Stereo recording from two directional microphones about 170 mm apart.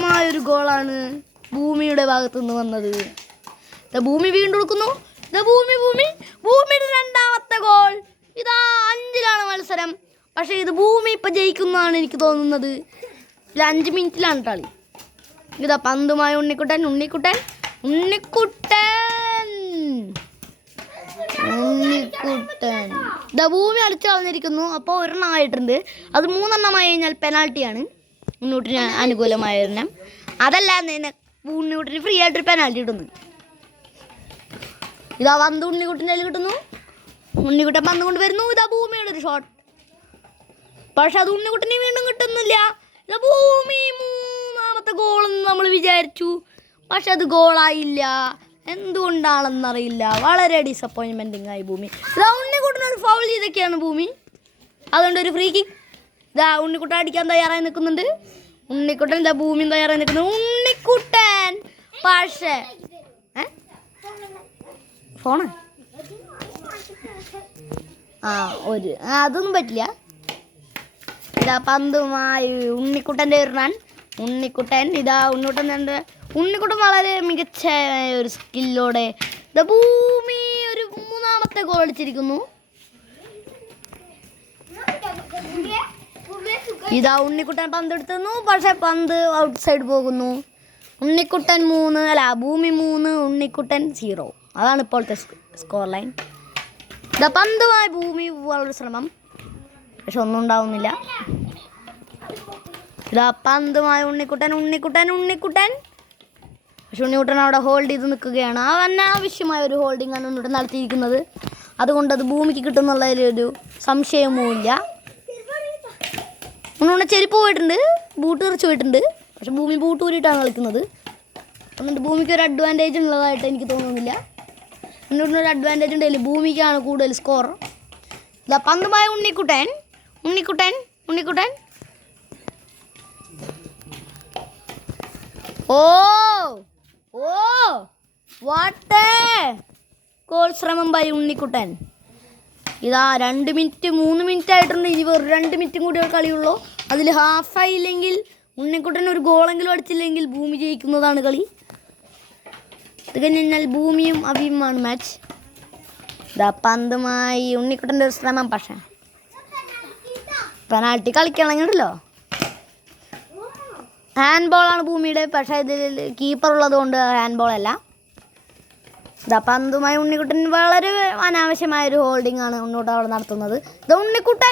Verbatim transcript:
ഒരു ഗോളാണ് ഭൂമിയുടെ ഭാഗത്തുനിന്ന് വന്നത്. ഭൂമി വീണ്ടും കൊടുക്കുന്നു. ഭൂമി ഭൂമി ഭൂമിയുടെ രണ്ടാമത്തെ ഗോൾ. ഇതാ അഞ്ചിലാണ് മത്സരം. പക്ഷേ ഇത് ഭൂമി ഇപ്പം ജയിക്കുന്നതാണ് എനിക്ക് തോന്നുന്നത്. ഇത് അഞ്ച് മിനിറ്റിലാണ് കളി. ഇതാ പന്തുമായ ഉണ്ണിക്കുട്ടൻ ഉണ്ണിക്കുട്ടൻ ഉണ്ണിക്കുട്ടൻ ഉണ്ണിക്കുട്ടൻ ഇതാ ഭൂമി അടിച്ചു കളഞ്ഞിരിക്കുന്നു. അപ്പോൾ ഒരെണ്ണം ആയിട്ടുണ്ട്. അത് മൂന്നെണ്ണമായി കഴിഞ്ഞാൽ പെനാൽറ്റിയാണ്. ഉണ്ണിക്കുട്ടിന് അനുകൂലമായ ഒരെണ്ണം. അതല്ല ഉണ്ണിക്കുട്ടിന് ഫ്രീ ആയിട്ടൊരു പെനാൽറ്റി കിട്ടുന്നു. ഇതാ പന്ത് ഉണ്ണിക്കുട്ടിൻ്റെ കയ്യിൽ കിട്ടുന്നു. ഉണ്ണിക്കുട്ടൻ പന്ത് കൊണ്ട് വരുന്നു. ഇതാ ഭൂമിയുടെ ഒരു ഷോട്ട്. പക്ഷെ അത് ഉണ്ണിക്കുട്ടനെ വീണ്ടും കിട്ടുന്നില്ല. ഇതാ ഭൂമി മൂന്നാമത്തെ ഗോളെന്ന് നമ്മൾ വിചാരിച്ചു. പക്ഷെ അത് ഗോളായില്ല. എന്തുകൊണ്ടാണെന്നറിയില്ല. വളരെ ഡിസപ്പോയിൻമെൻറ്റിങ് ആയി ഭൂമി. ഇതാ ഉണ്ണിക്കുട്ടനൊരു ഫൗൾ ചെയ്തൊക്കെയാണ് ഭൂമി. അതുകൊണ്ട് ഒരു ഫ്രീ കിക്ക്. ഇതാ ഉണ്ണിക്കുട്ടൻ അടിക്കാൻ തയ്യാറായി നിൽക്കുന്നുണ്ട്. ഉണ്ണിക്കുട്ടൻ ഇതാ ഭൂമിയും തയ്യാറായി നിൽക്കുന്നു. ഉണ്ണിക്കുട്ടൻ പക്ഷേ ഫോണ് ആ ഒരു അതൊന്നും പറ്റില്ല. ഇതാ പന്തുമായി ഉണ്ണിക്കുട്ടൻ്റെ ഒരു റൺ. ഉണ്ണിക്കുട്ടൻ ഇതാ ഉണ്ണിക്കുട്ടൻ ഉണ്ട്. ഉണ്ണിക്കുട്ടൻ വളരെ മികച്ച ഒരു സ്കില്ലോടെ ഇതാ ഭൂമി ഒരു മൂന്നാമത്തെ ഗോൾ അടിച്ചിരിക്കുന്നു. ഇതാ ഉണ്ണിക്കുട്ടൻ പന്ത് എടുത്തുന്നു. പക്ഷെ പന്ത് ഔട്ട് സൈഡ് പോകുന്നു. ഉണ്ണിക്കുട്ടൻ മൂന്ന് അല്ല ഭൂമി മൂന്ന് ഉണ്ണിക്കുട്ടൻ സീറോ. അതാണ് ഇപ്പോഴത്തെ സ്കോർ ലൈൻ. ഇതാ പന്തുമായി ഭൂമി പോകാനുള്ള ശ്രമം. പക്ഷെ ഒന്നും ഉണ്ടാവുന്നില്ല. ഇതാ പന്തുമായി ഉണ്ണിക്കുട്ടൻ ഉണ്ണിക്കുട്ടൻ ഉണ്ണിക്കുട്ടൻ പക്ഷെ ഉണ്ണിക്കുട്ടൻ അവിടെ ഹോൾഡ് ചെയ്ത് നിൽക്കുകയാണ്. ആ അനാവശ്യമായ ഒരു ഹോൾഡിംഗ് ആണ് ഉണ്ണിക്കുട്ടൻ നടത്തിയിരിക്കുന്നത്. അതുകൊണ്ട് അത് ഭൂമിക്ക് കിട്ടുന്നുള്ളതിലൊരു സംശയവുമില്ല. ഉണ്ണിക്കുട്ടൻ ചെരുപ്പ് പോയിട്ടുണ്ട്. ബൂട്ട് തെറിച്ച് പോയിട്ടുണ്ട്. പക്ഷെ ഭൂമി ബൂട്ട് ഊരിയിട്ടാണ് കളിക്കുന്നത്. അതുകൊണ്ട് ഭൂമിക്ക് ഒരു അഡ്വാൻറ്റേജ് ഉള്ളതായിട്ട് എനിക്ക് തോന്നുന്നില്ല. ഉണ്ണിക്കുട്ടനൊരു അഡ്വാൻറ്റേജ് ഉണ്ടെങ്കിൽ ഭൂമിക്കാണ് കൂടുതൽ സ്കോർ. ഇതാ പന്തുമായ ഉണ്ണിക്കുട്ടൻ ഉണ്ണിക്കുട്ടൻ ഉണ്ണിക്കുട്ടൻ ഓ ഓ വാട്ടേ ഗോൾ ശ്രമം ബൈ ഉണ്ണിക്കുട്ടൻ. ഇതാ രണ്ട് മിനിറ്റ് മൂന്ന് മിനിറ്റ് ആയിട്ടുണ്ട്. ഇനി വെറും രണ്ട് മിനിറ്റും കൂടി കളിയുള്ളൂ. അതിൽ ഹാഫ് ആയില്ലെങ്കിൽ ഉണ്ണിക്കുട്ടൻ ഒരു ഗോളെങ്കിലും അടിച്ചില്ലെങ്കിൽ ഭൂമി ജയിക്കുന്നതാണ് കളി. ഇത് കഴിഞ്ഞാൽ ഭൂമിയും അഭിയുമാണ് മാച്ച്. ഇതാ പന്തുമായി ഉണ്ണിക്കുട്ടൻ്റെ ഒരു ശ്രമം. പക്ഷേ പെനാൽറ്റി കളിക്കണമെങ്കിലോ ഹാൻഡ് ബോളാണ് ഭൂമിയുടെ. പക്ഷേ ഇതിൽ കീപ്പർ ഉള്ളത് കൊണ്ട് ഹാൻഡ് ബോളല്ല. ഇതാ പന്തുമായി ഉണ്ണിക്കുട്ടൻ വളരെ അനാവശ്യമായൊരു ഹോൾഡിംഗ് ആണ് ഉണ്ണിക്കുട്ടൻ അവിടെ നടത്തുന്നത്. ഇത് ഉണ്ണിക്കുട്ടൻ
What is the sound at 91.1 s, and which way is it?
Speech, 25° right (ahead or behind).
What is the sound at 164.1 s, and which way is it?
Speech, centre (ahead or behind).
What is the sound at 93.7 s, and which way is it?
Speech, 40° left (ahead or behind).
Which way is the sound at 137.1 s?
35° right (ahead or behind).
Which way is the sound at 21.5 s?
20° right (ahead or behind).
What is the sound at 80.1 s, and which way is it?
Child singing, 90° left.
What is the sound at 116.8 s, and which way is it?
A woman's voice, 10° left (ahead or behind).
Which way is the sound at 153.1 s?
45° left (ahead or behind).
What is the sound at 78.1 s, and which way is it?
Speech, centre (ahead or behind).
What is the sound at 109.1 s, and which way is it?
Speech, 5° left (ahead or behind).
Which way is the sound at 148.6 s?
40° left (ahead or behind).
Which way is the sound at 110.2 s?
Centre (ahead or behind).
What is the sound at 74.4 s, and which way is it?
A woman's voice, 30° left (ahead or behind).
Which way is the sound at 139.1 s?
10° right (ahead or behind).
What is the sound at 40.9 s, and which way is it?
A woman's voice, 40° left (ahead or behind).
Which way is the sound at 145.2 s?
50° left (ahead or behind).